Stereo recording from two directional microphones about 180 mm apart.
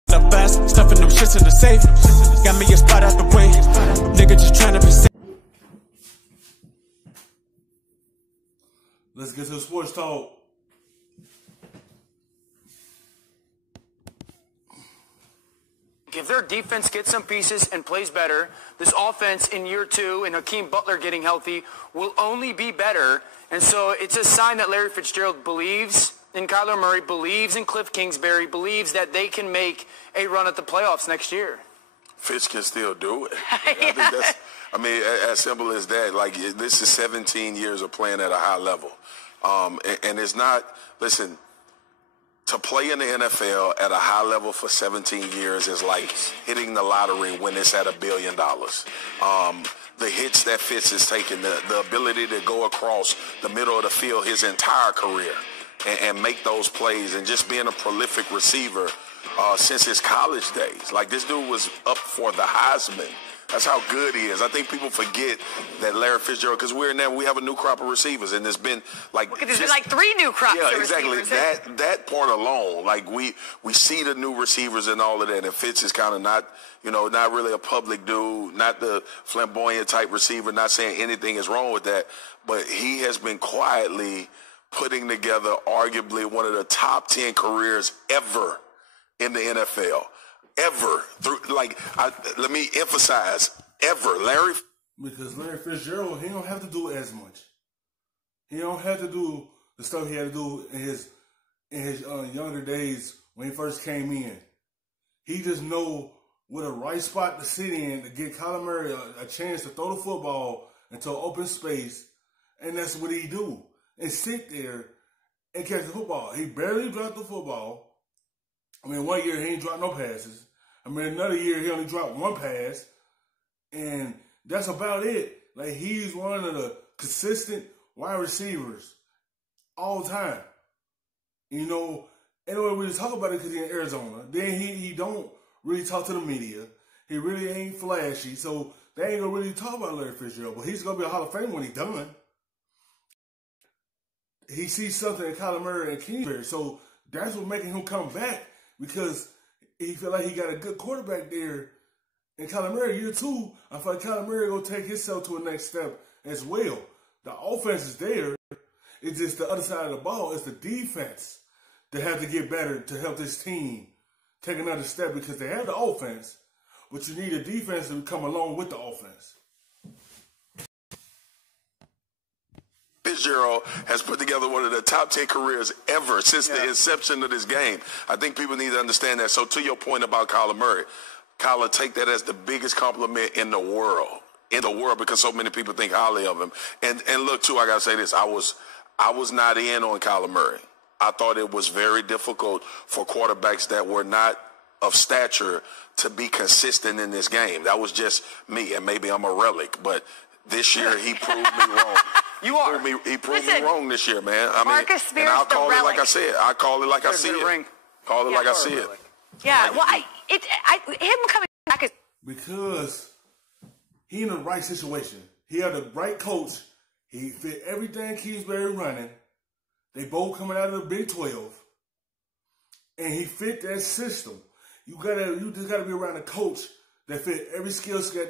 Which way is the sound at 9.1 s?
15° left (ahead or behind).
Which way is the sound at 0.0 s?
Centre (ahead or behind).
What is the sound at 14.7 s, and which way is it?
Wheeze, 20° left (ahead or behind).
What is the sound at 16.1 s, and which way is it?
Speech, 50° left (ahead or behind).